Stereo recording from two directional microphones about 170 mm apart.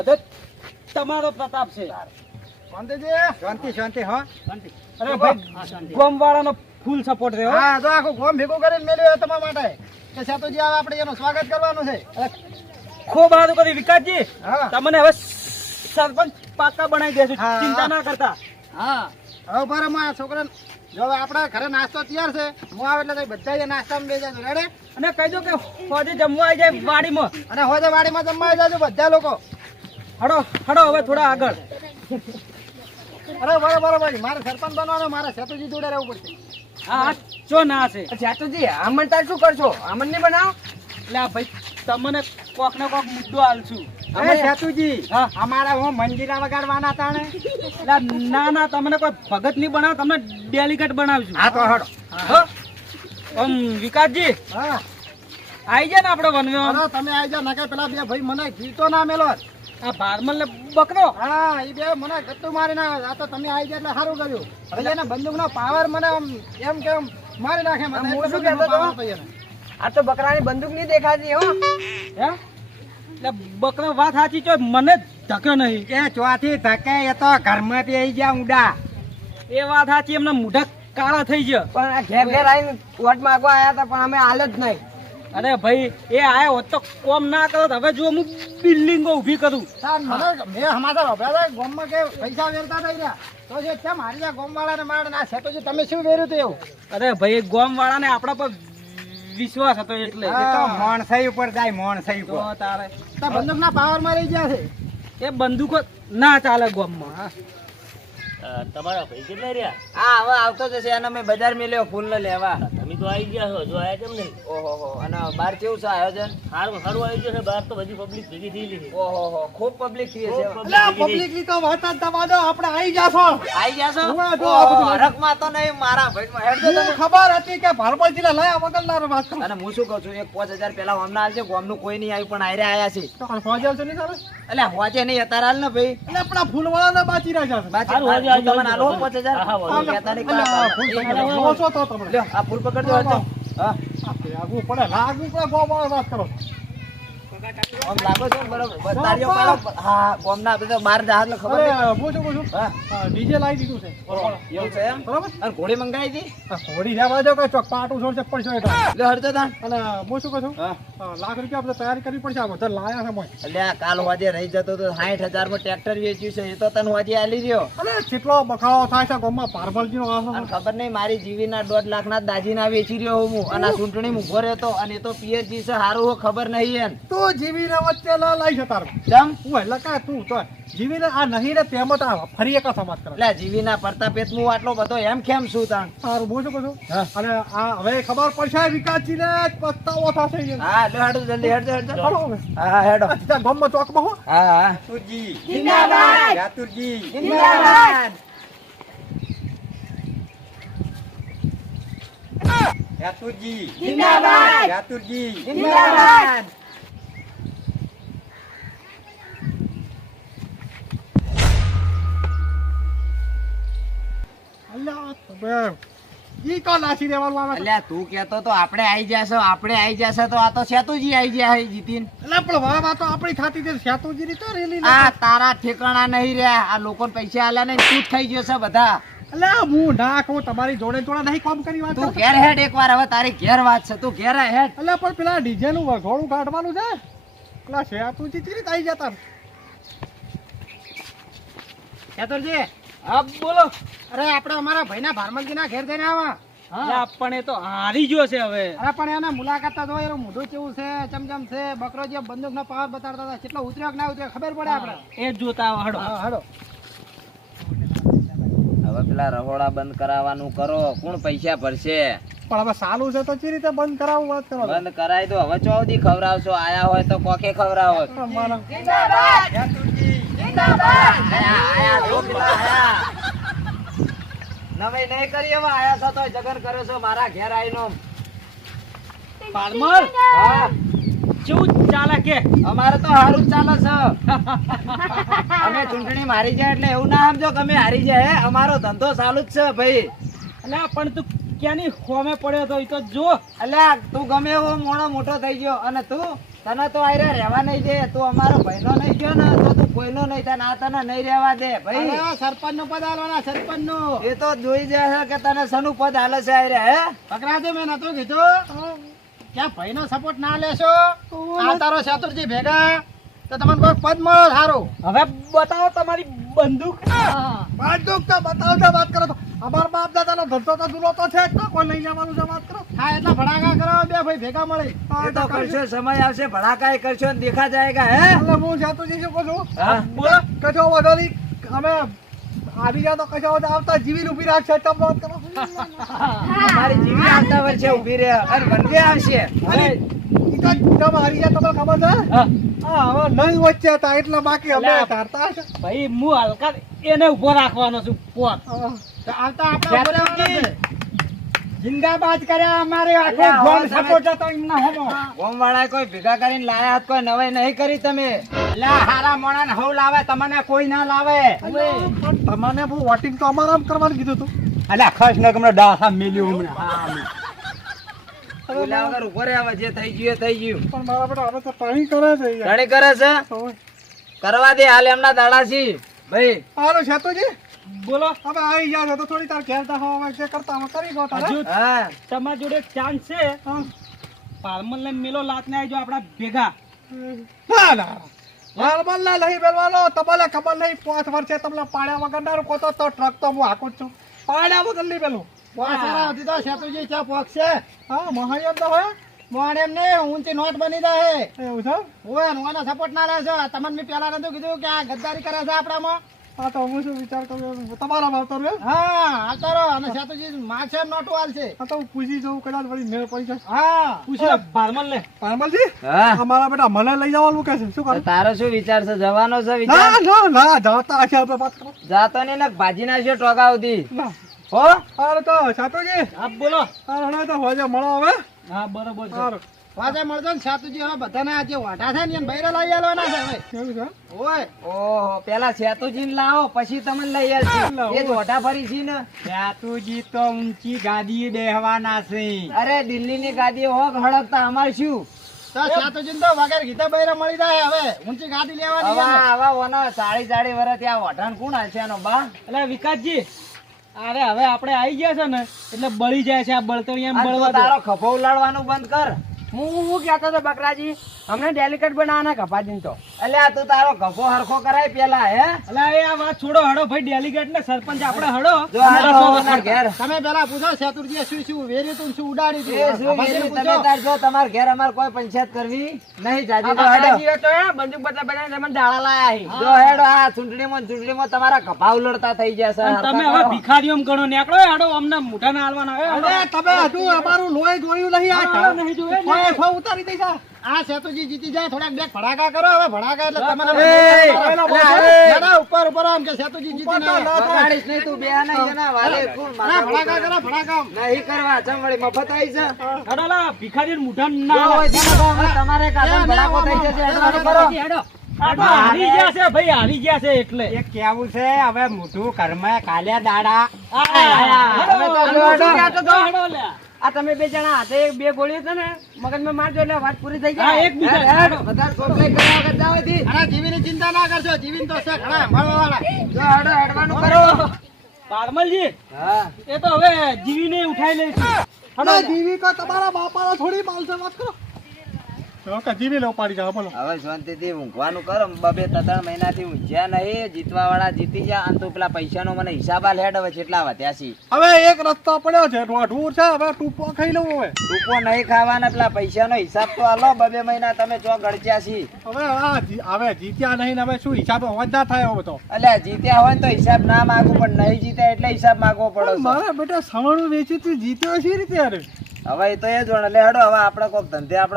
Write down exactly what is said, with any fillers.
તમારો પ્રતાપ છે. શાંતિ શાંતિ હા શાંતિ. અરે ભાઈ ગોમ વાળાનો ફૂલ સપોર્ટ રહ્યો. હા તો આખો ગોમ ભેગો કરીને મેલ્યો તમારા માટે કે સાતુજી આવે આપણે એનું સ્વાગત કરવાનું છે. ખૂબ સારું કરી વિકાસજી. તમને હવે સરપંચ પાકા બનાવી દેશું, ચિંતા ના કરતા. હા હવે બરાબર મારા છોકરાને જો આપણા ઘરે નાસ્તો તૈયાર છે, હું આવે એટલે બધા નાસ્તામાં બે જાય રેડે. અને કહી દો કે હોજે જમવા આવી જાય વાડીમાં, અને હોજે વાડીમાં જમવા આવી જાય બધા લોકો. હડો હડો હવે થોડા આગળ. અરે બરાબર ભાઈ મારે સરપંચ બનવાનો, મારે સેતુજી જોડે રહેવું પડશે. હા જો ના છે સેતુજી આમંત્રણ શું કરશો? આમંત્રણ નહીં બનાવો એટલે આ ભાઈ તમને કોક ને કોક મુદ્દો આલશું. અરે સેતુજી અમારા હું મંજીરા વગાડવાના હતા ને. એટલે ના ના તમને કોઈ ભગત નહીં બનાવ, તમને ડેલિકેટ બનાવશું. હા તો હડો. આમ વિકાસજી હા આવી જાય ને આપણે વનવ્યો. તમે આવી જાવ નકર પેલા બે ભાઈ મને જીતો ના મેલો. આ ભારમલ ને બકરો હા એ બે મને ગટ્ટુ મારી ના. આ તો તમે આવી જાય એટલે સારું કર્યું. એટલે એના બંદૂક નો પાવર મને એમ કે મારી નાખે. આ તો બકરાની બંદૂક નહીં દેખાતી હો. હે એટલે બકરો વાત સાચી છે, મને ધકે નહીં કે ચોથી ધકે. એ તો ઘરમાંથી આવી ગયા ઊંડા. એ વાત સાચી, એમના મૂઢા કાળા થઈ ગયા. પણ આ ઘેર ઘેર આવીને વોટ માંગવા આવ્યા હતા પણ અમે હાલ જ નહીં. અરે ભાઈ એ આયા હોત તો કોમ ના કરો. હવે જો હું બિલ્ડિંગો ઉભી કરું. મેં સમાચાર અભ્યાસ ગામમાં કે પૈસા વેરતા થઈ રહ્યા તો જે કેમ હારી ગયા ગામ વાળાને મારે ના છે તો તમે શું વેર્યું હતું એવું? અરે ભાઈ ગામ વાળાને આપણા પર વિશ્વાસ હતો એટલે મોણસાઈ ઉપર જાય. મોણસાઈ ઉપર તારે બંદૂક ના પાવર માં રહી ગયા છે. એ બંદૂકો ના ચાલે ગામમાં. તમારા ભાઈ કેટલા રહ્યા? હા હવે આવતો જશે. અને મેં બજાર મેલ્યો ફૂલ ને લેવા. તમે તો આવી ગયા છો, જો આયા કેમ નહીં? ઓહો અને બહાર કેવું છે આયોજન? સારું સારું આવી ગયું છે. બહાર તો બધી પબ્લિક ભેગી થઈ ગઈ. ઓહો ખૂબ પબ્લિક થઈ છે. પબ્લિક ની તો વાત જ દબાડો. આપણે આવી જાશો. આવી જાશો હરક માં તો નહીં મારા ભાઈ માં હેડ. તમને ખબર હતી કે ભારપળ જિલ્લા લઈ વગરનાર વાત કરો. અને હું શું કહું છું, એક પાંચ હજાર પેલા હમણાં આવશે. ગામનું કોઈ નહીં આવ્યું પણ આયરે આયા છે. તો હોજે આવશે નહીં સારું? એટલે હોજે નહીં અત્યારે હાલ ને ભાઈ. એટલે આપણા ફૂલવાળા ના બાચી રહ્યા છે. બાચી તમને આલો પાંચ હજાર. આ ફૂલ પકડજો. હા આગુ પડે લાગુ પડે ગોમમાં વાત કરો. આમ લાગો છો બરોબર. બતારીઓ પાડો. હા ગોમના આપણે તો બહાર જહાજ ને ખબર છે. હું શું કહું છું, હા ડીજે લાવી દીધું છે. એવું છે એમ? બરોબર. અને ઘોડી મંગાવી હતી. ઘોડી લેવા દો કે ચોક પાટું છોડ છે પણ એટલે હરતો તા. અને હું શું કહું છું, હા લાખ રૂપિયા આપણે તૈયારી કરવી પડશે. આ બધા લાયા છે મોય. એટલે કાલ વાજે રહી જતો તો સાઠ હજાર માં ટ્રેક્ટર વેચ્યું છે. એ તો તને વાજે આલી રહ્યો. અરે કેટલો બખાડો થાય છે ગોમમાં ભારમલજી નો. ખબર નહીં મારી જીવીના દોઢ લાખ ના દાજીના વેચી રહ્યો હું. અને આ ચૂંટણી ઉભો રહેતો અને એ તો પીએચજી છે સારું હો ખબર નહીં એમ. તો જીવીના વચ્ચે લા લાઈ છે તાર જમ હું એટલે કા તું તો જીવીના આ નહીં ને તેમ તો ફરી એક સમાજ કરે. એટલે જીવીના પ્રતાપેત હું આટલો બધો એમ કેમ છું તાણ? સારું બોલ છું બધું. અને આ હવે ખબર પડશે વિકાસજી ને પસ્તાવો થશે. હા લે હેડો જલ્દી હેડો હેડો. હા હેડો ગોમમાં ચોકમાં હો. હા હા સુરજી જિંદાબાદ. જાતુરજી જિંદાબાદ. જાતુરજી જિંદાબાદ. જાતુરજી જિંદાબાદ. તું કેતો તો આપણે આવી જશો આપણે આવી જશે તો આ તો સેતુજી આવી જાય જીતીન. એટલે પણ વાહ તો આપણી થાતી છે સેતુજી ની તો રેલી. આ તારા ઠેકાણા નહીં રહ્યા. આ લોકોને પૈસા આલ્યા નહીં તું થઈ ગયો છે બધા. એટલે હું ના કહું તમારી જોડે જોડે નહીં કામ કરી વાત. તું ઘેર હેડ એક વાર. હવે તારી ઘેર વાત છે તું ઘેર હેડ. એટલે પણ પેલા ડીજે નું વઘોડું કાઢવાનું છે. પેલા સેતુજી ચીરી આવી જતા. સેતુજી હા બોલો. અરે આપણે અમારા ભાઈના ભારમલજી ના ઘેર જઈને આવા. હા પણ એ તો હારી ગયો છે હવે. અરે પણ એને મુલાકાત તો એનું મોઢું કેવું છે ચમચમ છે. બકરો જે બંદૂક નો પાવર બતાડતા હતા કેટલો ઉતર્યો કે ના ઉતર્યો ખબર પડે આપણે. એ જ જોતા હડો હડો. હવે પેલા રહોડા બંધ કરાવવાનું કરો. કોણ પૈસા ભરશે? પણ હવે સાલું છે તો ચી રીતે બંધ કરાવવું વાત કરો. બંધ કરાય તો હવે ચોથી ખવડાવશો. આયા હોય તો કોકે ખવડાવો. જિંદાબાદ. જિંદાબાદ. આયા જો પેલા આયા નવે નહીં કરી. હવે આયા છો તો જગન કર્યો છો મારા ઘેર આવીનો. પાલમર હા કેવું ચાલે કે? અમારે તો હારું ચાલે છે. અમે ચૂંટણી મારી જાય એટલે એવું ના સમજો કે અમે હારી જાય. અમારો ધંધો ચાલુ જ છે ભાઈ. અલ્યા પણ તું ક્યાંની ખોમે પડ્યો તો? ઈ તો જો અલ્યા તું ગમે એવો મોણો મોટો થઈ ગયો અને તું તને તો આયરે રહેવા નહીં દે. તું અમારો ભાઈનો નહીં ગયો ને તો તું કોઈનો નહીં થાય. આ તને નહીં રહેવા દે ભાઈ. સરપંચ નું પદ આલવાના સરપંચ નું. એ તો જોઈ જાય કે તને સનું પદ આલે છે આયરે. હે પકડાજો. મેં નતું કીધું ક્યાં ભાઈનો સપોર્ટ ના લેશો આ તારો ચતુરજી ભેગા તો તમને કોઈ પદ મળે સારું. હવે બતાવો તમારી બંદૂક. બંદૂક તો બતાવો તો વાત કરો તો અમાર બાપ દાદા નો ધંધો તો દૂરો તો છે જ તો કોઈ લઈ જવાનું છે વાત કરો. હા એટલા ભડાકા કરો બે ભાઈ ભેગા મળી. એ તો કરશો સમય આવશે ભડાકા એ કરશો ને દેખા જાયગા. હે એટલે હું ચતુરજી શું કહું છું બોલો કશો વધો નહીં. અમે આવી જાય તો કશો વધો આવતા જીવી ઉભી રાખશે તમ વાત કરો. અમારી જીવી આવતા વર્ષે ઉભી રહે અને વનવે આવશે. તમારી તમને ખબર છે હા હવે નહીં વચ્ચે હતા એટલે બાકી અમે ધારતા છે ભાઈ. હું હલકા એને ઉભો રાખવાનો છું. પોત આવતા આપણે જિંદાબાદ કર્યા અમારે આખો ગોમ સપોર્ટ હતો એમના હોમો. ગોમ વાળા કોઈ ભેગા કરીને લાયા કોઈ નવાઈ નહીં કરી તમે. લા હારા મોણા ને હવ લાવે તમને કોઈ ના લાવે. પણ તમને બહુ વોટિંગ તો અમારામ કરવાનું કીધું તું. અલ્યા ખસ ને કમનો ડાસા મિલ્યું હમણાં. બોલા વગર ઉભો રહે. હવે જે થઈ ગયું થઈ ગયું. પણ મારા બેટા હવે તો પાણી કરે છે. પાણી કરે છે કરવા દે હાલ એમના દાડાસી ભાઈ. હાલો છેતુજી બોલો. હવે આવી જાવ તો થોડી તાર ખેલતા હો હવે જે કરતા હો કરી ગો તારે. હા તમાર જોડે ચાન્સ છે. પાલમલ ને મેલો લાત ને આવજો આપડા ભેગા. ના ના પાલમલ ના લઈ બેલવાનો તમને ખબર નહીં. પાંચ વર્ષે તમને પાડ્યા વગર ના રૂકો તો ટ્રક તો હું હાકું છું. પાડ્યા વગર નહીં પેલું વાસરા હતી તો છેતુજી ચા પોક છે. હા મહાયન તો હે મોણ એમ ને ઊંચી નોટ બની જાય. એવું છે ઓય નોનો સપોર્ટ ના લે છે. તમને મેં પહેલા નતું કીધું કે આ ગદ્દારી કરે છે આપડામાં. હા તો હું શું વિચાર કરું તમારા આવતો રે. હા આવતો અને છેતુજી માગશે નોટો આલ છે. હા તો પૂછી જવું કદાચ વળી મેળ પડી જાય. હા પૂછો પારમલ ને. પારમલજી હા અમારા બેટા મને લઈ જવાનું કે છે શું કરે? તારો શું વિચાર છે? જવાનો છે વિચાર? ના ના ના જાતા છે આપણે વાત કરો. જાતો ને ને ભાજી નાખ્યો ટોકા ઉધી. ના હો હાર તો છાતુજી આપ બોલો. હાર હણા તો હોજે મળો હવે. હા બરોબર છે. હાર હોજે મળજો ને છાતુજી. હવે બધાને આ જે વાટા છે ને એને બૈરા લઈ આલવાના છે હવે. કેવું છે? ઓય ઓહો પેલા છાતુજી ને લાવો પછી તમને લઈ આલશે. એ જ વાટા ફરી છે ને. છાતુજી તો ઊંચી ગાદી બેહવાના છે. અરે દિલ્હી ની ગાદી હોક હડકતા અમાર શું તો છાતુજી તો વગર ગીતા બૈરા મળી જાય. હવે ઊંચી ગાદી લેવાની છે. હવે ઓના સાડી સાડી વર્ષ ત્યાં વઢાણ કોણ હશે એનો બા? એટલે વિકાસજી અરે હવે આપણે આવી ગયા છે ને એટલે બળી જાય છે આ બળતરિયા બળવા. તારો ખભો ઉલાડવાનું બંધ કર. હું હું કહેતો તો બકરાજી અમને ડેલિકેટ બનાવવાના કપાજીને તો. એટલે આ તું તારો ખભો હરખો કરાય પેલા. હે એટલે એ આ વાત છોડો હડો ભાઈ. ડેલિકેટ ને સરપંચ આપણે હડો ઘેર. તમે પેલા પૂછો ચતુર્જી શું શું વેર્યું તું શું ઉડાડી તમે તાર જો તમાર ઘેર અમાર કોઈ પંચાયત કરવી નહીં. જાજી તો હડો તો હે બંદૂક બતા બનાવીને મને ડાળા લાયા. જો હેડો આ ચૂંટણીમાં ચૂંટણીમાં તમારા ખભા ઉલડતા થઈ જશે. તમે હવે ભિખારીઓમ ગણો નીકળો હેડો અમને મોઢા ના હાલવાના. અરે તમે હજુ અમારું લોહી જોયું નહીં. આ નહીં જોયું ઉતારી દઈ જા. આ સેતુજી જીતી જાય થોડાક બે ભડાકા કરો. હવે ભડાકા એટલે તમને ઉપર ઉપર આમ કે સેતુજી જીતી નાડીશ નહીં. તું બે ના એના વાલે કોણ ભડાકા કરો? ભડાકા નહીં કરવા ચમડી મફત આવી છે. હડોલા ભિખારી મુઠા ના હોય તમારે કામ ભડાકો થઈ જશે. હેડો કરો હેડો. હારી ગયા છે ભાઈ હારી ગયા છે એટલે એક કેવું છે. હવે મોઢું ઘરમાં કાલ્યા દાડા આ તમે બે જણા હાથે બે ગોળીઓ છે ને મગજમાં મારજો એટલે વાત પૂરી થઈ જાય. એક બીજા વધારે કોમ્પ્લેક કરવા વગર જાવ હતી. અરે જીવીની ચિંતા ના કરશો. જીવીન તો છે ઘણા મળવાવાળા. જો હડો હડવાનું કરો પારમલજી. હા એ તો હવે જીવીને ઉઠાઈ લઈશું. હડો જીવી કો તમારા બાપાનો થોડી માલસે વાત કરો. ઓકે જીવી લો પાડી જાવ બોલો. હવે શાંતિથી ઊંઘવાનું કરો. બબે ત્રણ મહિનાથી ઊંઘ્યા નહીં. જીતવા વાળા જીતી જા. અને તો પેલા પૈસાનો મને હિસાબ આલ હેડ. હવે કેટલા વધ્યા છે? હવે એક રસ્તો પડ્યો છે ઢોર છે. હવે ટૂપો ખાઈ લઉં. હવે ટૂપો નહીં ખાવાના. પેલા પૈસાનો હિસાબ તો આલો. બબે મહિના તમે ચો ગળચ્યા છી. હવે હા હવે જીત્યા નહીં હવે શું હિસાબ હોજ ના થાય હવે તો. એટલે જીત્યા હોય તો હિસાબ ના માંગવું પણ નહીં જીત્યા એટલે હિસાબ માંગવો પડે. મારા બેટા સવાણું વેચી જીત્યો છે રીતે. અરે હવે તો એ જોડે લે હેડો. હવે આપડે કોઈક ધંધે આપડે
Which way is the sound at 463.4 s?
20° right (ahead or behind).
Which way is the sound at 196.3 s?
5° left (ahead or behind).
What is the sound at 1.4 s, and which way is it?
A man's voice, 5° right (ahead or behind).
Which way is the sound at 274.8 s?
15° right (ahead or behind).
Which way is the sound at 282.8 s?
10° right (ahead or behind).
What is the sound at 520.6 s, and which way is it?
Speech, centre (ahead or behind).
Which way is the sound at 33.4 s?
5° left (ahead or behind).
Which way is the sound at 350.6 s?
15° right (ahead or behind).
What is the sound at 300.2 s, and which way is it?
Speech, 15° right (ahead or behind).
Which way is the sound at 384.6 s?
Centre (ahead or behind).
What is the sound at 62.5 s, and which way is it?
Speech, 5° right (ahead or behind).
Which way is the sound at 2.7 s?
5° left (ahead or behind).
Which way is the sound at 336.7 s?
15° right (ahead or behind).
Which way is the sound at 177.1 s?
20° left (ahead or behind).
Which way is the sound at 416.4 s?
15° right (ahead or behind).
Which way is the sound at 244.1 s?
10° right (ahead or behind).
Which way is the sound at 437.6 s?
Centre (ahead or behind).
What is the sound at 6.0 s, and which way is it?
A man's voice, 15° right (ahead or behind).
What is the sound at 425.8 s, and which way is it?
Speech, 15° right (ahead or behind).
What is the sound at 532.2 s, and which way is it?
Speech, 15° right (ahead or behind).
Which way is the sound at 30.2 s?
10° right (ahead or behind).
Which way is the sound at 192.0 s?
10° left (ahead or behind).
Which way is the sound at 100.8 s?
5° left (ahead or behind).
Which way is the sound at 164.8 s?
5° left (ahead or behind).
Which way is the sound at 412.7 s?
15° right (ahead or behind).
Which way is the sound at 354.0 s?
15° right (ahead or behind).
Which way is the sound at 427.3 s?
15° right (ahead or behind).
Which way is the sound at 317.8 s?
20° right (ahead or behind).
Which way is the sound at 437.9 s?
15° right (ahead or behind).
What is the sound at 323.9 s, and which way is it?
Speech, 15° right (ahead or behind).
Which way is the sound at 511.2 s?
5° right (ahead or behind).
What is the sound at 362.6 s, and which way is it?
Speech, centre (ahead or behind).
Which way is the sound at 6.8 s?
5° right (ahead or behind).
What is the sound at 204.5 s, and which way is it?
Speech, 10° left (ahead or behind).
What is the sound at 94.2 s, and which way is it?
Speech, 10° right (ahead or behind).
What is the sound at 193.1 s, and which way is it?
Speech, 10° left (ahead or behind).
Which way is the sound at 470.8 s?
10° right (ahead or behind).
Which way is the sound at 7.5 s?
10° left (ahead or behind).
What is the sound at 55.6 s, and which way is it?
Speech, centre (ahead or behind).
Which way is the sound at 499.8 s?
Centre (ahead or behind).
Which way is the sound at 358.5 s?
Centre (ahead or behind).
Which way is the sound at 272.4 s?
Centre (ahead or behind).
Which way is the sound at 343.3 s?
20° right (ahead or behind).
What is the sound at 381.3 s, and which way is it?
A man's voice, 5° right (ahead or behind).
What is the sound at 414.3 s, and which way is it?
Speech, centre (ahead or behind).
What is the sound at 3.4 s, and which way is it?
A man's voice, 5° right (ahead or behind).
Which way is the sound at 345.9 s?
5° right (ahead or behind).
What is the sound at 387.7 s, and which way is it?
A man's voice, 20° right (ahead or behind).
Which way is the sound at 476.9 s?
25° right (ahead or behind).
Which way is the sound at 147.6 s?
5° left (ahead or behind).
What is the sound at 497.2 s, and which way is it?
Speech, 10° right (ahead or behind).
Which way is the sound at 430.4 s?
Centre (ahead or behind).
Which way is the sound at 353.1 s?
15° right (ahead or behind).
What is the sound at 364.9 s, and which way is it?
A man's voice, 15° right (ahead or behind).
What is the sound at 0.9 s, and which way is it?
Speech, 20° right (ahead or behind).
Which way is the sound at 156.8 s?
15° left (ahead or behind).